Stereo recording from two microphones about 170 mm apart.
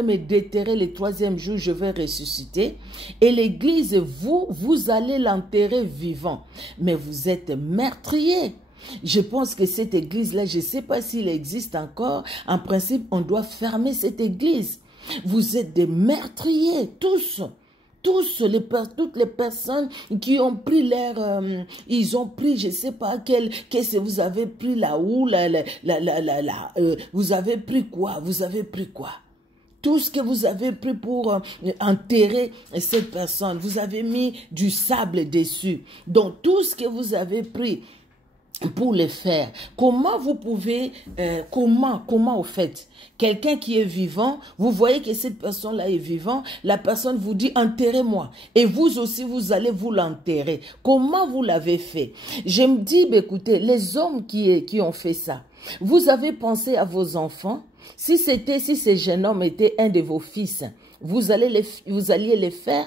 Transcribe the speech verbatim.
me déterrer le troisième jour, je vais ressusciter. Et l'Église, vous, vous allez l'enterrer vivant. Mais vous êtes meurtriers. Je pense que cette église-là, je ne sais pas s'il existe encore. En principe, on doit fermer cette église. Vous êtes des meurtriers, tous. Tous les, toutes les personnes qui ont pris leur... Euh, ils ont pris, je ne sais pas quel... Qu'est-ce que vous avez pris là où la, la, la, la, la, la, euh, vous avez pris quoi? Vous avez pris quoi? Tout ce que vous avez pris pour euh, enterrer cette personne, vous avez mis du sable dessus. Donc, tout ce que vous avez pris pour le faire, comment vous pouvez, euh, comment, comment au fait, quelqu'un qui est vivant, vous voyez que cette personne-là est vivante, la personne vous dit enterrez-moi, et vous aussi vous allez vous l'enterrer. Comment vous l'avez fait? Je me dis, bah, écoutez, les hommes qui, qui ont fait ça, vous avez pensé à vos enfants? Si c'était, si ce jeune homme était un de vos fils, vous allez les, vous alliez les faire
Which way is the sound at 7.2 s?
30° right (ahead or behind).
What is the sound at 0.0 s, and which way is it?
Speech, 30° right (ahead or behind).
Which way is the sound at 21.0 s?
35° right (ahead or behind).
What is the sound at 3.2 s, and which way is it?
Speech, 35° right (ahead or behind).